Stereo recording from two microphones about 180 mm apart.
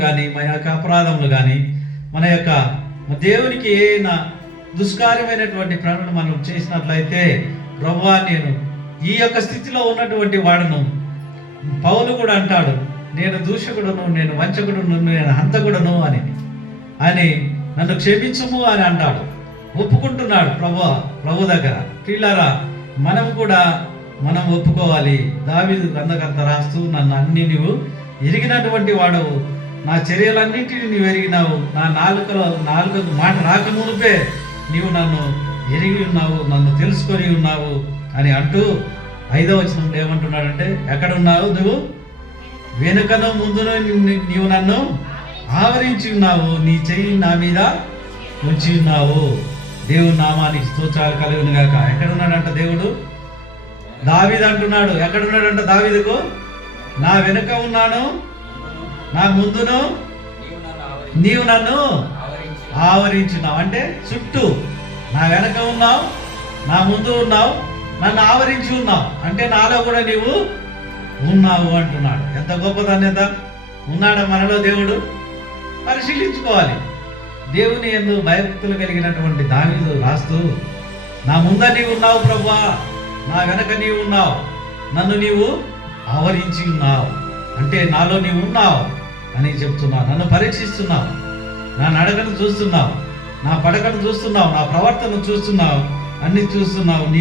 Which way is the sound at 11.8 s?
55° left (ahead or behind).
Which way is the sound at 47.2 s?
55° left (ahead or behind).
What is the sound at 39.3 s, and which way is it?
A man's voice, 55° left (ahead or behind).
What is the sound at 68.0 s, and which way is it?
A man's voice, 55° left (ahead or behind).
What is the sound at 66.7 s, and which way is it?
A man's voice, 50° left (ahead or behind).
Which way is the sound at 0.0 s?
50° left (ahead or behind).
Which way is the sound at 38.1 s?
50° left (ahead or behind).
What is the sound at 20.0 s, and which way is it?
A man's voice, 50° left (ahead or behind).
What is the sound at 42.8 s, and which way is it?
A man's voice, 50° left (ahead or behind).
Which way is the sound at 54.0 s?
55° left (ahead or behind).